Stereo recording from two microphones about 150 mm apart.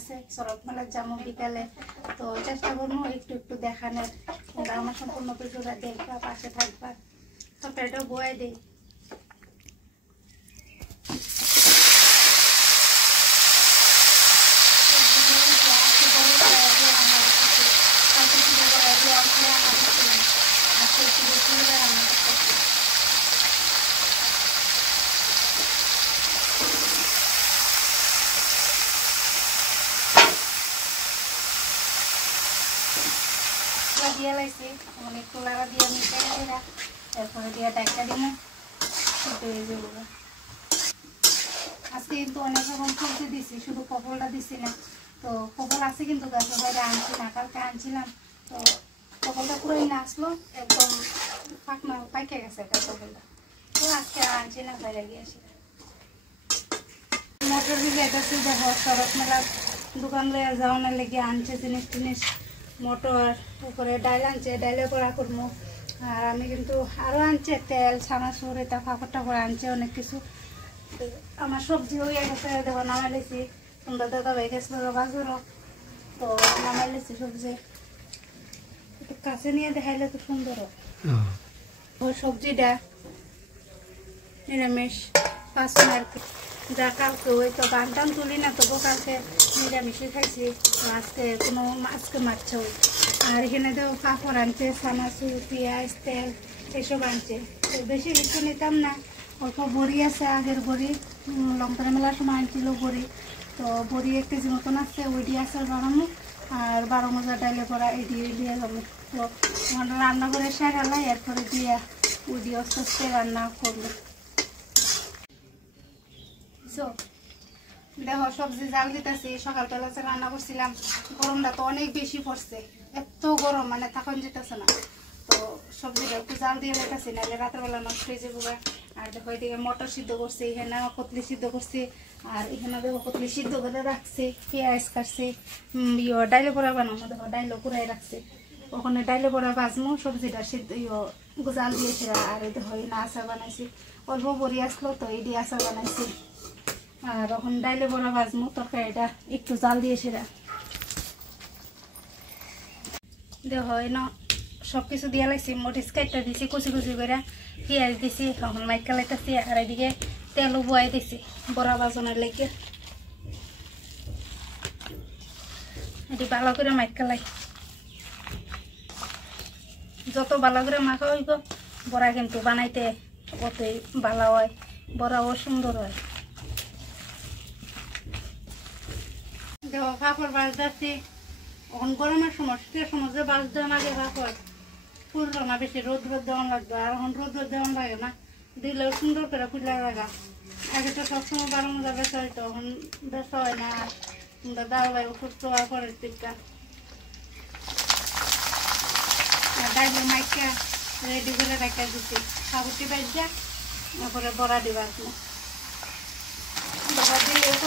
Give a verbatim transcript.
চলো মেলা যাবো বিকালে, তো চেষ্টা করবো একটু একটু দেখানোর, তোমরা আমার সম্পূর্ণ ভিডিওটা দেখবা, পাশে থাকবা। তরকারিটা বয়ে দিই। দিয়ে লাইছি একটু লাগা দিয়ে মিশে এরপরে দিয়ে ডাক্তার দিন হয়ে যাবো। আজকে কিন্তু অনেক রকম সবজি দিছি, শুধু পটলটা দিছি না। তো পটল আছে কিন্তু গাছের বাইরে আনছি না, কালকে আনছিলাম। তো পটলটা পুরোই না আসলো, একদম পাকনা পাইকে গেছে একটা পটলটা। তো আজকে আনছি না, বাইরে গিয়ে আসি। মোটর দিকে এটা দেখো শরৎ মেলার দোকান লইয়া যাও না লেগে আনছে জিনিস টিনিস, মটর, তারপরে ডাইল আনছে, ডাইলে করা করবো। আর আমি কিন্তু আরও আনছে তেল, ছানাচুর, এটা পাপড় টাপড় আনছে অনেক কিছু। আমার সবজি হয়ে গেছে, দেখো নামাই লেছি। তোমরা দাদা হয়ে গেছিল বাজারও, তো নামাই লেছি সবজি। একটু কাছে নিয়ে দেখাইলে তো সুন্দর হয় সবজিটা। নিরামিষ পাঁচন আর কি, যা কালকে ওই তো বান টান তুলি না, তবু কালকে নিরামিষই খাইছি। আজকে কোনো আজকে মারছে ওই। আর এখানে তো পাপড় আনছে, ছানাচুর, পেঁয়াজ, তেল এসব আনছে। তো বেশি কিছু নিতাম না, অল্প বড়ি আছে, আগের বড়ি লঙ্কা মেলার সময় আনছিল বড়ি। তো বড়ি এক কেজি মতন আছে, ওই দিয়ে আচার বানানো। আর বারো মজা ডাইলে করা এই দিয়ে দিয়ে যাবো। তো রান্না করে সেরালাই, এরপরে দিয়ে ওই দিয়ে আস্তে আস্তে রান্না করবো। দেখো সবজি জাল দিতেছি। সকালবেলা রান্না করছিলাম, গরমটা তো অনেক বেশি পড়ছে, এত গরম মানে থাকুন যেতেছে না। তো সবজিটা একটু জাল দিয়ে রেখেছি, নাহলে রাতের বেলা নষ্ট হয়ে যাবো। আর দেখো এদিকে মটর সিদ্ধ করছি, এখানে কতলি সিদ্ধ করছি। আর এখানে দেখো কতলি সিদ্ধ করে রাখছি, পেঁয়াজ কাটছি, ইয়ে ডাইলে পোড়া বানাবো। দেখো ডাইলে পোড়াই রাখছি, ওখানে ডাইলে পোড়া বাজমো, সবজিটা সিদ্ধ ইয়ে জাল দিয়েছি। আর এই দেখো এই না আচার বানাইছি, অল্প বড়ি আসলো তো এই দিয়ে আচার বানাইছি। আর এখন ডাইলে বড়া বাজমু, তরকারিটা একটু জাল দিয়ে সেরা। দেখো এই না সব কিছু দিয়ে লাগছি, মরিচ কাটটা দিছি কুচি কুচি করে, পেঁয়াজ দিছি, এখন মাইকা লাইতেছি। আর এদিকে তেলও বয়াই দিছি বড়া বাজনের লেগে। এটি ভালো করে মাইকা লাই, যত ভালো করে মাখা হইব বড়া কিন্তু বানাইতে অতই ভালো হয়, বড়াও সুন্দর হয়। দেখো পাপড় বাজতেছি, এখন গরমের সময় শীতের সময় যে বাজ দেওয়া লাগে পাপড় ফুলল না, বেশি রোদ রোদ দেওয়া লাগবে। আর এখন রোদ রোদ দেওয়া লাগে না, দিলেও সুন্দর করে ফুলে লাগা। আগে তো সবসময় বারো মজা বেচা হইতো, এখন বেচা হয় না। দাদা ভাই অসুস্থ হওয়ার পরের দিকটা ডাইলে মাইকা রেডি করে রাখা দিচ্ছি, সাবুটি বাজা তারপরে বড়া দিবা।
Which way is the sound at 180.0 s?
40° left (ahead or behind).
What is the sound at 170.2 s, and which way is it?
Speech, 10° left (ahead or behind).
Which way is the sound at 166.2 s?
5° left (ahead or behind).